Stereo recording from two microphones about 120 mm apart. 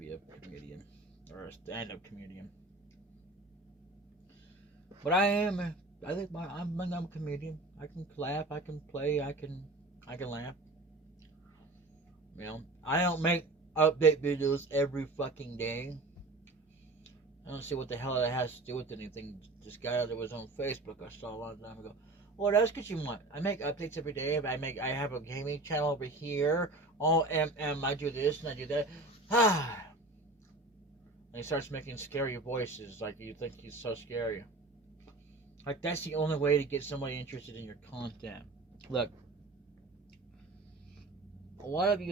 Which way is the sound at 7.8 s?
15° left (ahead or behind).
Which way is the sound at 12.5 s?
20° left (ahead or behind).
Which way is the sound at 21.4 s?
15° left (ahead or behind).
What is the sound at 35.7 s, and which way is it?
Speech, 20° left (ahead or behind).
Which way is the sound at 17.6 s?
20° left (ahead or behind).